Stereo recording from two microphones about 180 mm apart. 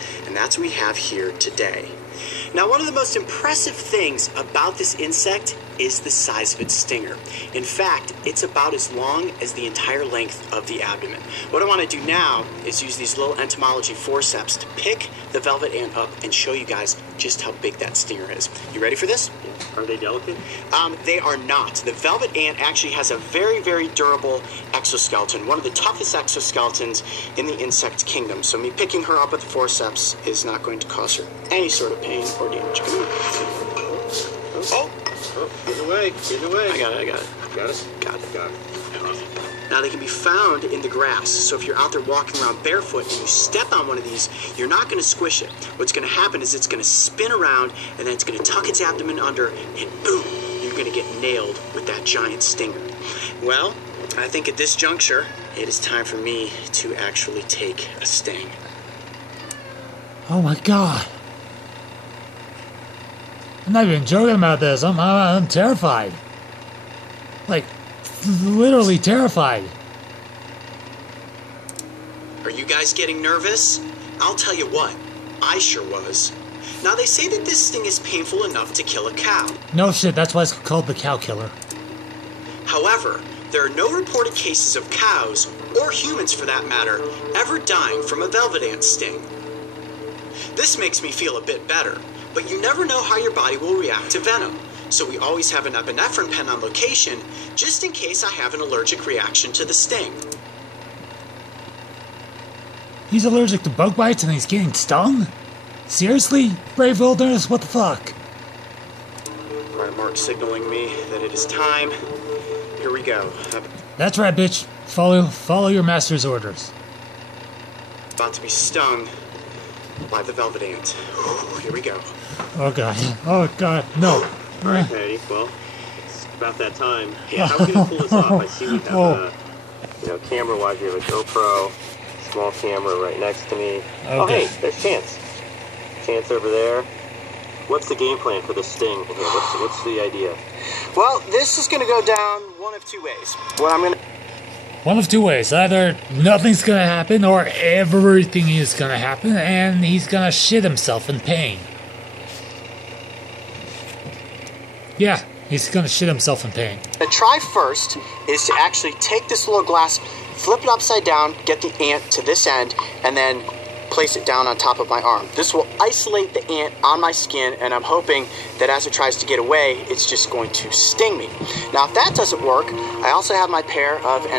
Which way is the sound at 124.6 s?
55° left (ahead or behind).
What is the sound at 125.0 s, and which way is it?
Speech, 45° left (ahead or behind).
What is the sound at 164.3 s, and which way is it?
A man's voice, 5° left (ahead or behind).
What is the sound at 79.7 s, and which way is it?
Speech, 5° right (ahead or behind).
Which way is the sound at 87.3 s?
40° left (ahead or behind).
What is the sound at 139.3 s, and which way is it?
Speech, 5° left (ahead or behind).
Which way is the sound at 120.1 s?
45° left (ahead or behind).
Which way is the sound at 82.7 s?
45° left (ahead or behind).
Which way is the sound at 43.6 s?
45° left (ahead or behind).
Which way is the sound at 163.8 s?
5° left (ahead or behind).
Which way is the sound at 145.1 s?
Centre (ahead or behind).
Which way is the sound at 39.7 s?
45° left (ahead or behind).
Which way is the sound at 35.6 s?
50° left (ahead or behind).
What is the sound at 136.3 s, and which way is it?
Speech, 5° left (ahead or behind).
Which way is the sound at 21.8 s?
45° left (ahead or behind).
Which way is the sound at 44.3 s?
45° left (ahead or behind).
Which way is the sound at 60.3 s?
5° right (ahead or behind).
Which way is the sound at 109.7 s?
50° left (ahead or behind).